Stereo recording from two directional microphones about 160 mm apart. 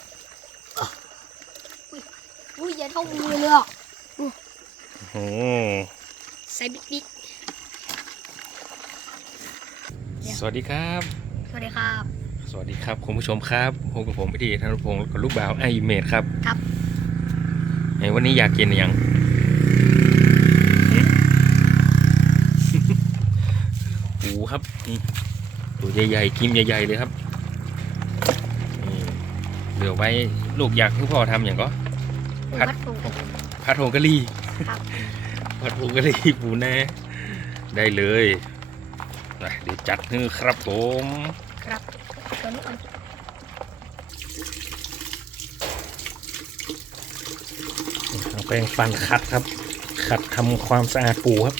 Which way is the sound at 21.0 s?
60° left (ahead or behind).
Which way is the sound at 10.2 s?
Centre (ahead or behind).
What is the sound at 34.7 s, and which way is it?
Speech, 10° left (ahead or behind).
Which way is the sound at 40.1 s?
10° left (ahead or behind).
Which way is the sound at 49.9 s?
Centre (ahead or behind).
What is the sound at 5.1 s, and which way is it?
Speech, 5° left (ahead or behind).